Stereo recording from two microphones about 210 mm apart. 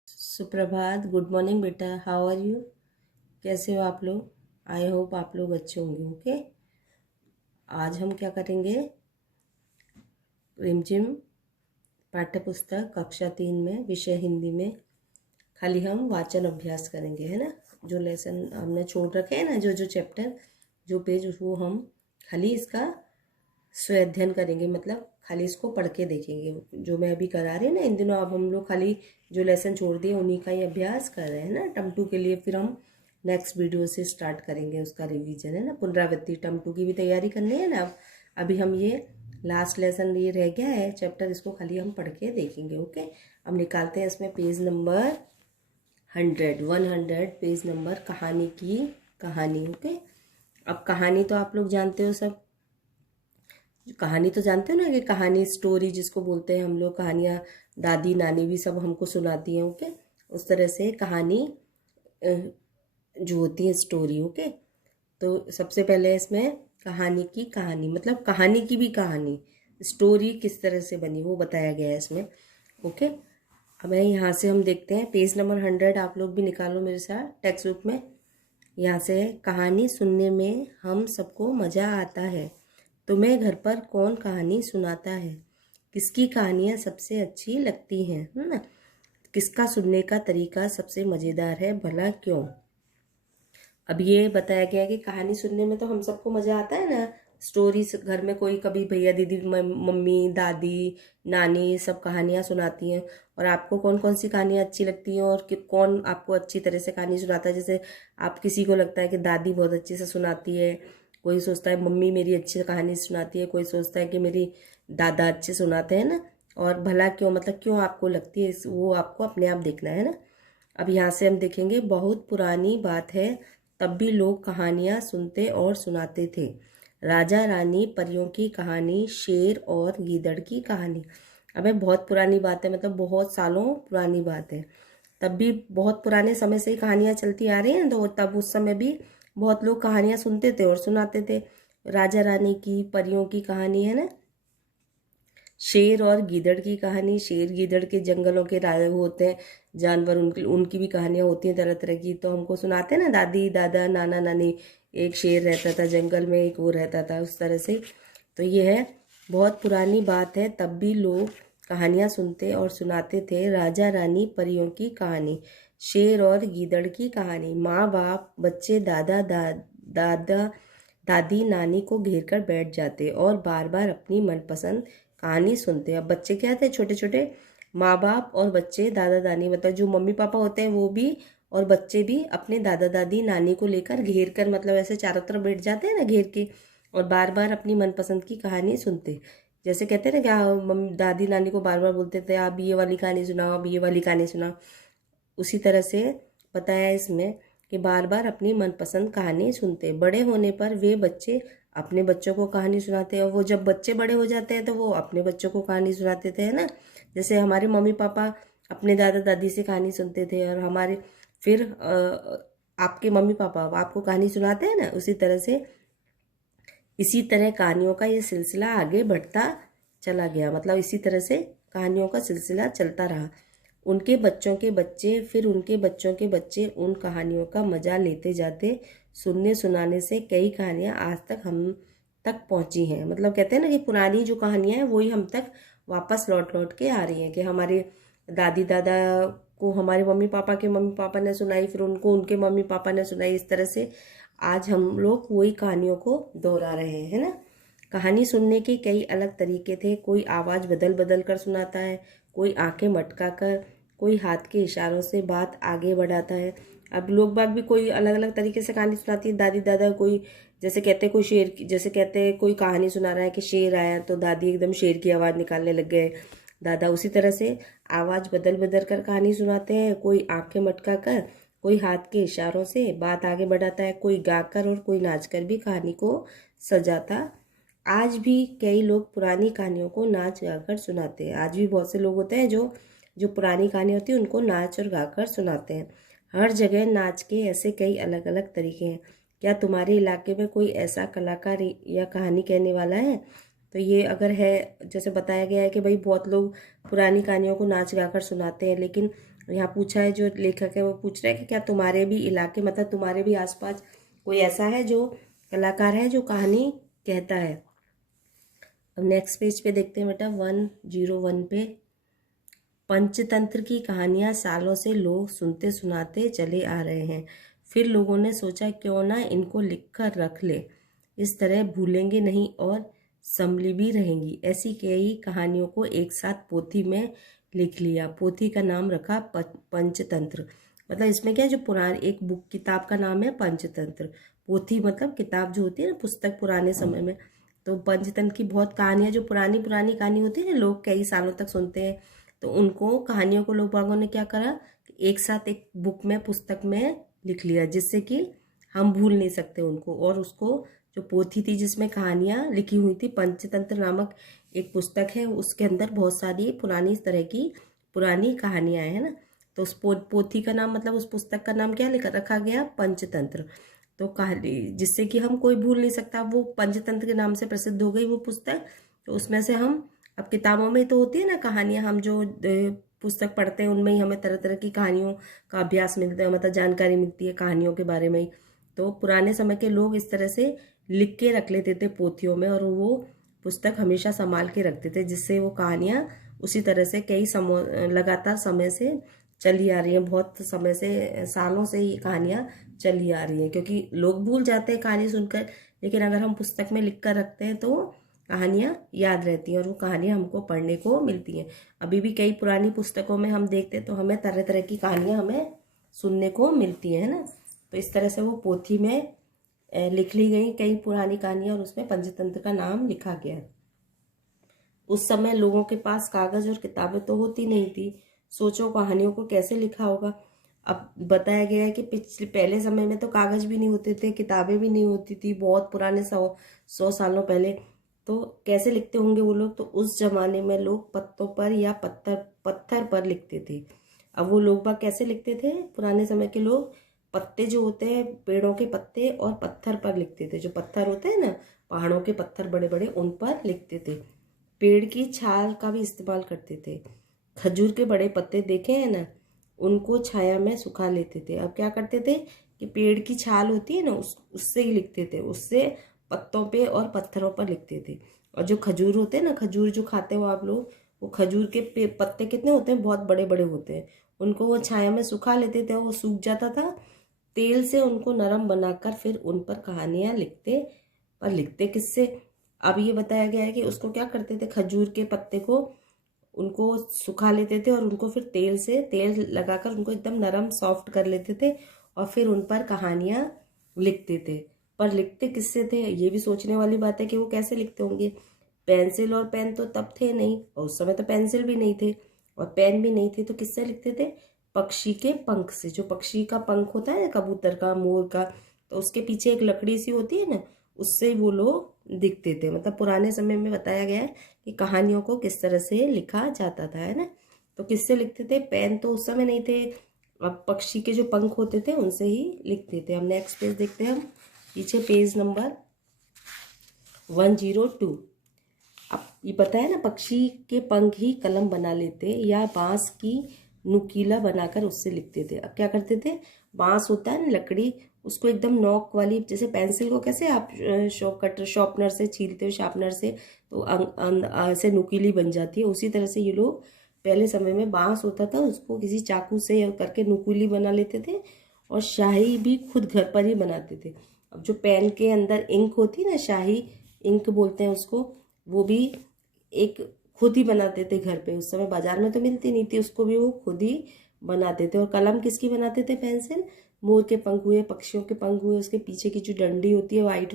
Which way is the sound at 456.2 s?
50° right (ahead or behind).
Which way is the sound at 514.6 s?
45° right (ahead or behind).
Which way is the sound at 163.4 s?
50° right (ahead or behind).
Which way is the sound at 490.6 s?
45° right (ahead or behind).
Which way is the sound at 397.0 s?
50° right (ahead or behind).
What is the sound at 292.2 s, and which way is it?
Speech, 50° right (ahead or behind).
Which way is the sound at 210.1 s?
50° right (ahead or behind).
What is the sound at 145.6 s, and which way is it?
Speech, 50° right (ahead or behind).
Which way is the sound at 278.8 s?
45° right (ahead or behind).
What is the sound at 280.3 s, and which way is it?
Speech, 50° right (ahead or behind).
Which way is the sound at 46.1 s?
50° right (ahead or behind).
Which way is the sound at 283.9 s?
50° right (ahead or behind).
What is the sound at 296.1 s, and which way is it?
Speech, 50° right (ahead or behind).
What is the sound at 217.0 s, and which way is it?
Speech, 50° right (ahead or behind).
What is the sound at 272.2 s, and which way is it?
Speech, 50° right (ahead or behind).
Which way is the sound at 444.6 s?
45° right (ahead or behind).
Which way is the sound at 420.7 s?
50° right (ahead or behind).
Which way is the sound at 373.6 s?
50° right (ahead or behind).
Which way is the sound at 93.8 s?
50° right (ahead or behind).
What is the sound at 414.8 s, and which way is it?
Speech, 45° right (ahead or behind).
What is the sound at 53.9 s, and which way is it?
Speech, 50° right (ahead or behind).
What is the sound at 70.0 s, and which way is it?
Speech, 50° right (ahead or behind).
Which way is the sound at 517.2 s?
40° right (ahead or behind).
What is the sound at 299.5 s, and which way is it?
Speech, 50° right (ahead or behind).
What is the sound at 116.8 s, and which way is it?
Speech, 50° right (ahead or behind).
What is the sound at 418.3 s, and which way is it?
Speech, 45° right (ahead or behind).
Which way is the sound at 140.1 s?
50° right (ahead or behind).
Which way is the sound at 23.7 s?
50° right (ahead or behind).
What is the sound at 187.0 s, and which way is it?
Speech, 50° right (ahead or behind).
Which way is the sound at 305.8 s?
50° right (ahead or behind).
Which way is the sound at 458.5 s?
45° right (ahead or behind).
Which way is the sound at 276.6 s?
45° right (ahead or behind).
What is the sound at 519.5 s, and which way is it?
Speech, 40° right (ahead or behind).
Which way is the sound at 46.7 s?
50° right (ahead or behind).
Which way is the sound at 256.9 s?
50° right (ahead or behind).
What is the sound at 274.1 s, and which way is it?
Speech, 50° right (ahead or behind).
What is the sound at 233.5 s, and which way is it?
Speech, 50° right (ahead or behind).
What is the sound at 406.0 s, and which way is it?
Speech, 45° right (ahead or behind).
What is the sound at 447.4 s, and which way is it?
Speech, 45° right (ahead or behind).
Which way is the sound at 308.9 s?
45° right (ahead or behind).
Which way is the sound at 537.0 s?
45° right (ahead or behind).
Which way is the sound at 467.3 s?
45° right (ahead or behind).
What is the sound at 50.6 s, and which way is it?
Speech, 50° right (ahead or behind).